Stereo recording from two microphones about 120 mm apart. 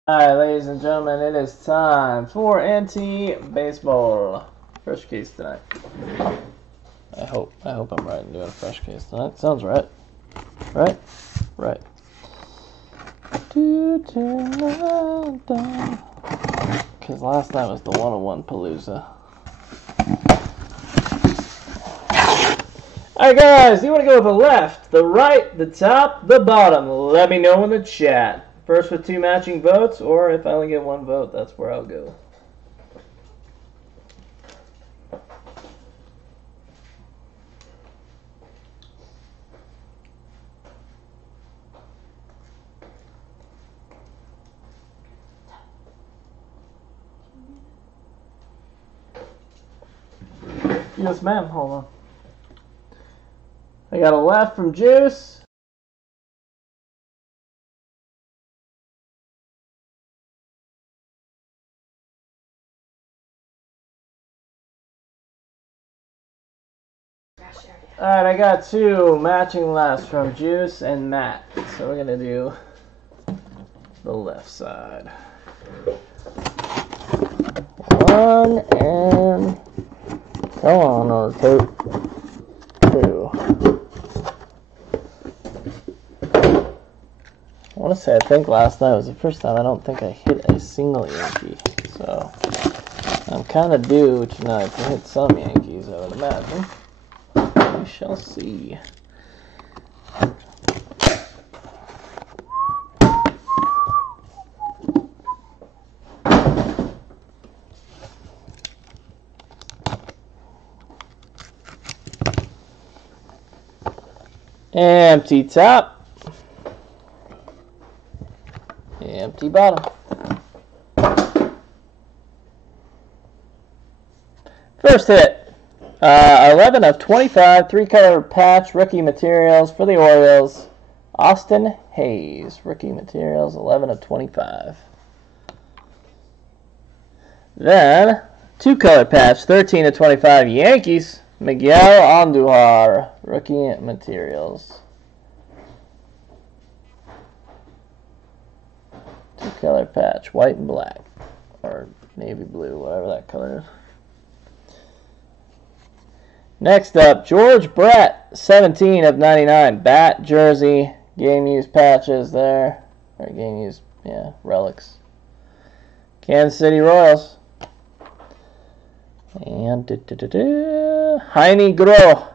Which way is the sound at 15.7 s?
Centre (ahead or behind).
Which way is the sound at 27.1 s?
15° right (ahead or behind).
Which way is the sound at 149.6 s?
55° left (ahead or behind).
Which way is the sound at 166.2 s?
Centre (ahead or behind).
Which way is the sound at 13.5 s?
30° right (ahead or behind).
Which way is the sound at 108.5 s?
25° left (ahead or behind).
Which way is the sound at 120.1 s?
25° left (ahead or behind).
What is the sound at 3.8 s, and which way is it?
Speech, 30° left (ahead or behind).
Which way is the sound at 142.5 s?
75° left (ahead or behind).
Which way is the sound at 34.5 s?
Centre (ahead or behind).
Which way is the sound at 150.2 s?
Centre (ahead or behind).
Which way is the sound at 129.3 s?
55° left (ahead or behind).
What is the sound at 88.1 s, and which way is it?
Speech, 5° right (ahead or behind).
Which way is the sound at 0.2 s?
35° left (ahead or behind).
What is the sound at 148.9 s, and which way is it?
Vehicle, centre (ahead or behind).